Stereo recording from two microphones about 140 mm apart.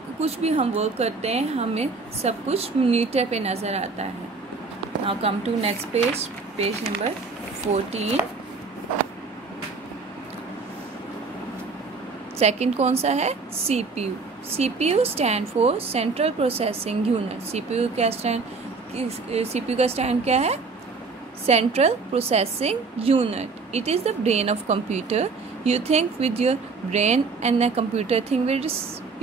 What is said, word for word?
कुछ भी हम वर्क करते हैं हमें सब कुछ मीटर पे नज़र आता है। Now come to next page, page number fourteen. Second कौन सा है? CPU. CPU stand for central processing unit. CPU का स्टैंड सीपीयू का स्टैंड क्या है? Central processing unit. It is the brain of computer. You think with your brain and the computer think with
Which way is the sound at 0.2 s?
50° right (ahead or behind).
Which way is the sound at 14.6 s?
50° right (ahead or behind).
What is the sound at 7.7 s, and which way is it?
Speech, 50° right (ahead or behind).